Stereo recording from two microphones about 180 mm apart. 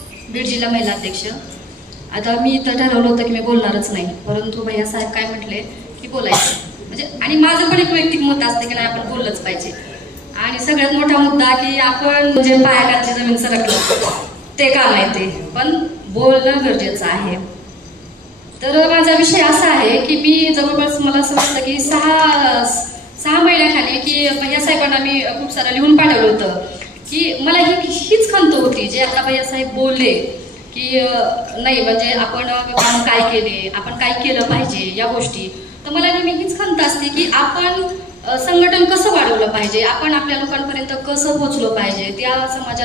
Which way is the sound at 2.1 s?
50° right (ahead or behind).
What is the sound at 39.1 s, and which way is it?
A woman's voice, 55° right (ahead or behind).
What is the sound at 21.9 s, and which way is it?
A woman's voice, 50° right (ahead or behind).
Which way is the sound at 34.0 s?
50° right (ahead or behind).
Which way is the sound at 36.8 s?
55° right (ahead or behind).